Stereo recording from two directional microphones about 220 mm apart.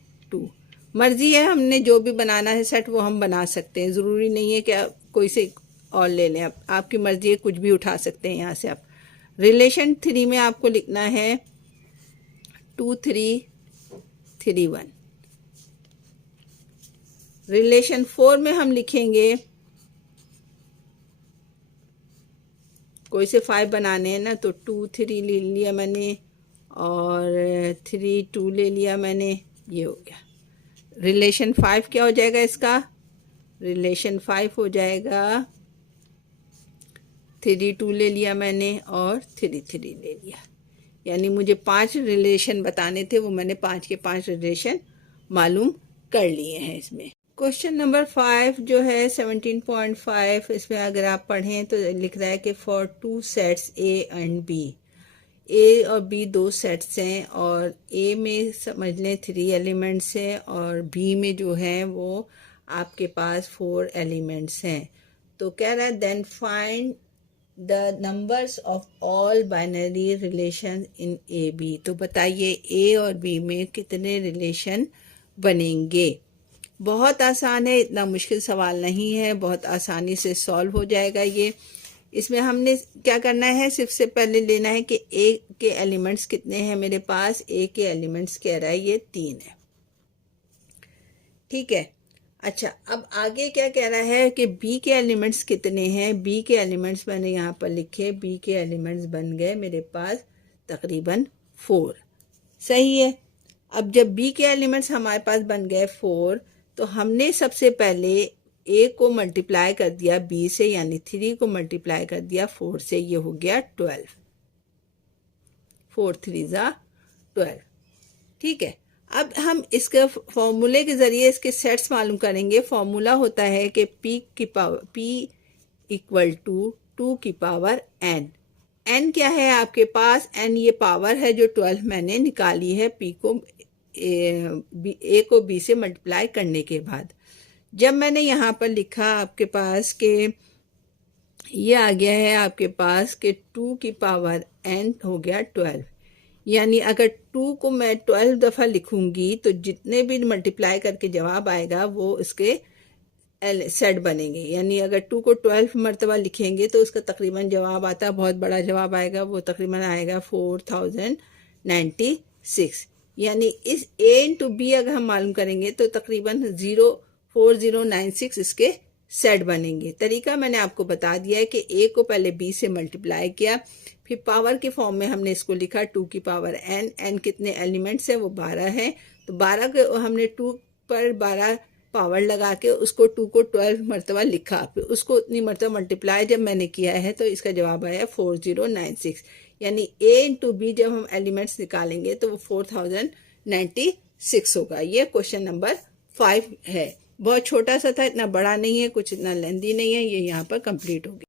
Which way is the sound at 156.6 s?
55° left (ahead or behind).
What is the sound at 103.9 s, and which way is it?
A woman's voice, 40° left (ahead or behind).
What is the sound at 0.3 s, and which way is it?
Speech, 55° left (ahead or behind).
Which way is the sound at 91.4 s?
40° left (ahead or behind).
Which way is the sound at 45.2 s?
50° left (ahead or behind).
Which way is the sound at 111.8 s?
50° left (ahead or behind).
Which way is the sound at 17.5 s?
50° left (ahead or behind).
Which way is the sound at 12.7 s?
50° left (ahead or behind).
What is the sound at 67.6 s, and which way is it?
Speech, 50° left (ahead or behind).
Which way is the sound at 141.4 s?
50° left (ahead or behind).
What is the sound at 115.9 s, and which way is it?
A woman's voice, 55° left (ahead or behind).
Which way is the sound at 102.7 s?
30° left (ahead or behind).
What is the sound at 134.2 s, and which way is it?
Speech, 45° left (ahead or behind).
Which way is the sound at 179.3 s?
50° left (ahead or behind).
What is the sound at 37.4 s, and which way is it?
Speech, 50° left (ahead or behind).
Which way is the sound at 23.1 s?
55° left (ahead or behind).